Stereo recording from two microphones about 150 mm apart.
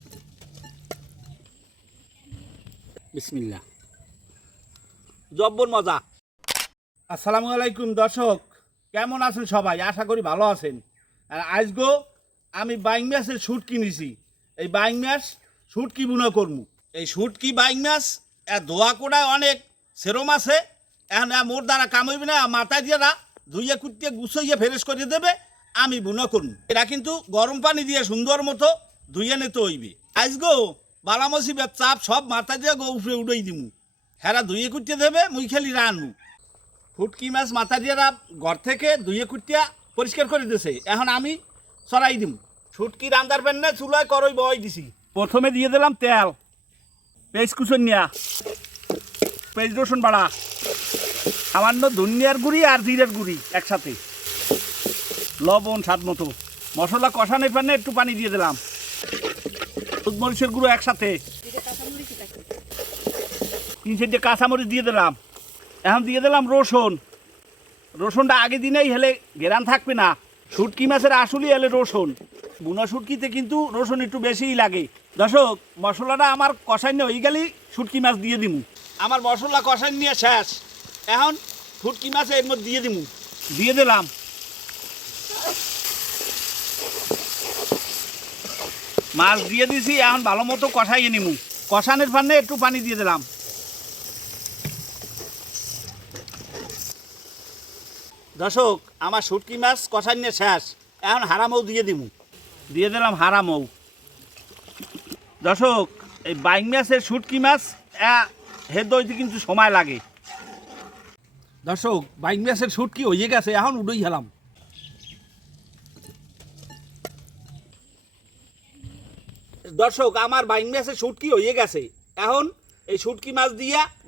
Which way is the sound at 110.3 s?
20° right (ahead or behind).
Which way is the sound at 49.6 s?
15° right (ahead or behind).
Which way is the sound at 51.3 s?
25° right (ahead or behind).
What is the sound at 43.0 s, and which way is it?
A man's voice, 40° right (ahead or behind).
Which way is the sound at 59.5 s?
10° right (ahead or behind).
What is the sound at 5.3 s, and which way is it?
Single-lens reflex camera, 5° right (ahead or behind).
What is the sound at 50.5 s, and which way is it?
Water, 25° right (ahead or behind).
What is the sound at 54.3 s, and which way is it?
Sizzle, 20° right (ahead or behind).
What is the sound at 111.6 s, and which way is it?
Speech, 5° right (ahead or behind).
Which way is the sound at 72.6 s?
20° right (ahead or behind).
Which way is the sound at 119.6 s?
5° right (ahead or behind).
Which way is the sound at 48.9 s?
35° right (ahead or behind).